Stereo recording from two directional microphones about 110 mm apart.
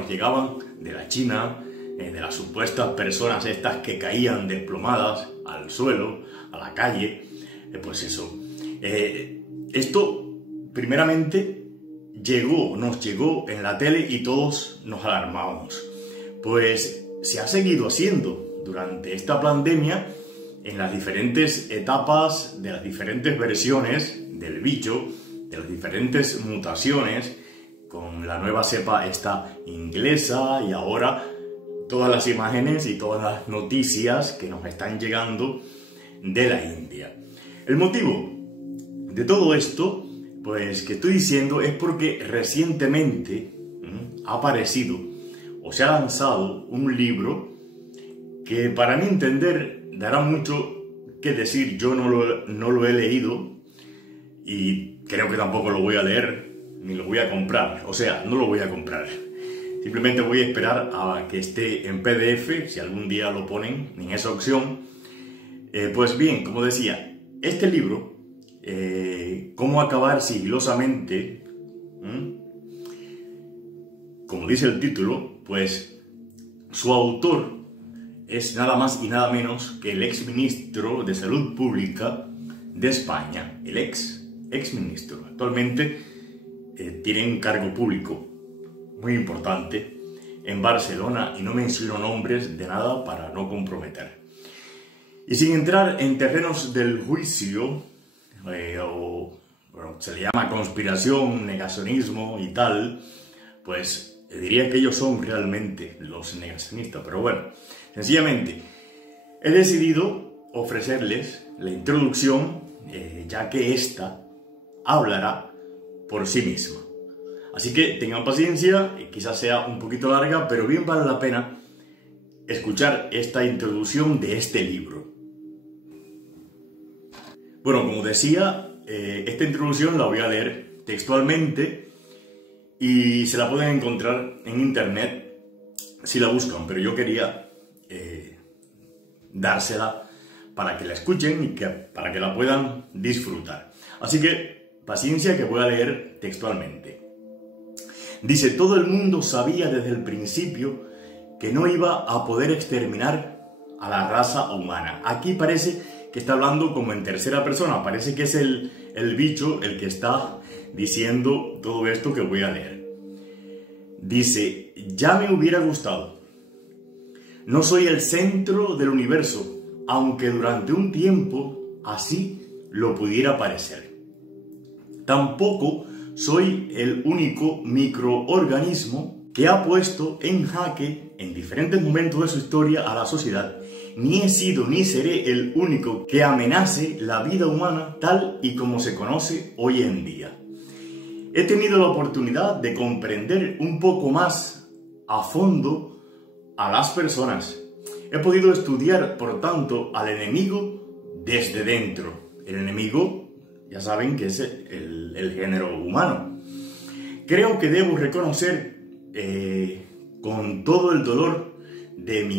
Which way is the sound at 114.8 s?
15° right (ahead or behind).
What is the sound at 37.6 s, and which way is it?
Speech, 20° right (ahead or behind).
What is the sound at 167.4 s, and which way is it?
A man's voice, 20° right (ahead or behind).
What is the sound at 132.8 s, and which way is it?
Speech, 15° right (ahead or behind).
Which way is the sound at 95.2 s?
20° right (ahead or behind).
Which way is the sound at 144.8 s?
20° right (ahead or behind).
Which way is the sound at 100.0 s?
25° right (ahead or behind).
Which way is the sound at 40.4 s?
20° right (ahead or behind).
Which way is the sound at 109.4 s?
15° right (ahead or behind).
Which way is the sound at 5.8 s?
20° right (ahead or behind).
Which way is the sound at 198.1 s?
20° right (ahead or behind).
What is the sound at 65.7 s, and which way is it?
Speech, 20° right (ahead or behind).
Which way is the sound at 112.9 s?
10° right (ahead or behind).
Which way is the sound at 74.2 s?
20° right (ahead or behind).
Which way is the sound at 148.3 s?
25° right (ahead or behind).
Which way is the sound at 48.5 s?
10° right (ahead or behind).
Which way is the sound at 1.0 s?
20° right (ahead or behind).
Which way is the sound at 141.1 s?
20° right (ahead or behind).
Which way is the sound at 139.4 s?
25° right (ahead or behind).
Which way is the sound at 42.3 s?
10° right (ahead or behind).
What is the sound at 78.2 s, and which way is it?
A man's voice, 20° right (ahead or behind).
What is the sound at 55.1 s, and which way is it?
Speech, 20° right (ahead or behind).